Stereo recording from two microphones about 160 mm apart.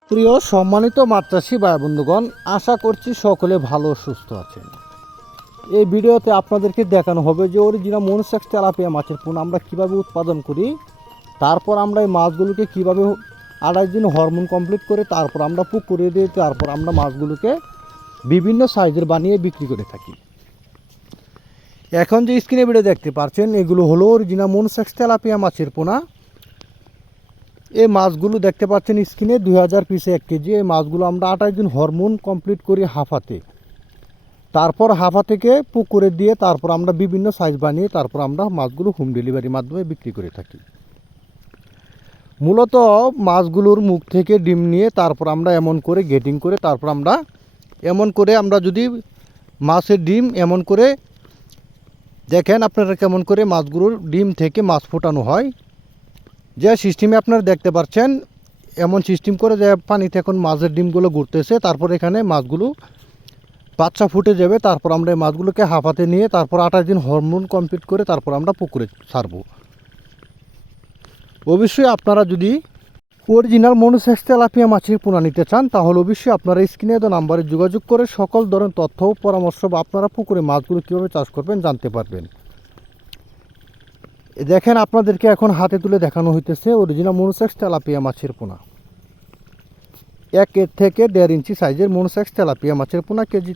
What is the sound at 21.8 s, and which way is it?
Speech, centre (ahead or behind).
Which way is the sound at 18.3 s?
20° left (ahead or behind).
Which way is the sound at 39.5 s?
Centre (ahead or behind).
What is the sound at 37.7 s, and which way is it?
Speech, 15° left (ahead or behind).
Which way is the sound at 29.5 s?
40° left (ahead or behind).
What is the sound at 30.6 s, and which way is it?
Speech, 35° left (ahead or behind).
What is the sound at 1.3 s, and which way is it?
Speech, 30° left (ahead or behind).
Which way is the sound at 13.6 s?
45° left (ahead or behind).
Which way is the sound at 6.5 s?
45° left (ahead or behind).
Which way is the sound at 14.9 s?
55° left (ahead or behind).